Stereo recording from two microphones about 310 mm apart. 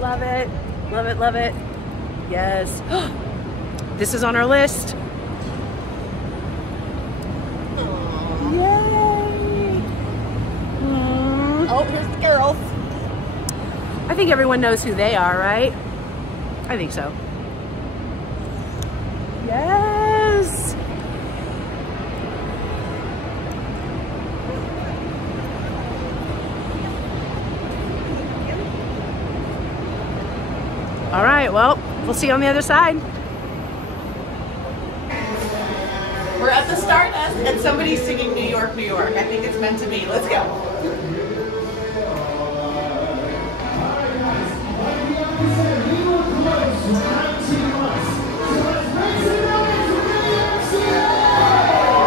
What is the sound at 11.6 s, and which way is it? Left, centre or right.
Speech, centre.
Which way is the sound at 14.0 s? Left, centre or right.
Centre.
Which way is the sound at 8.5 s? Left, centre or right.
Centre.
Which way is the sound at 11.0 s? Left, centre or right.
Centre.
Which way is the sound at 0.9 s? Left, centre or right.
Centre.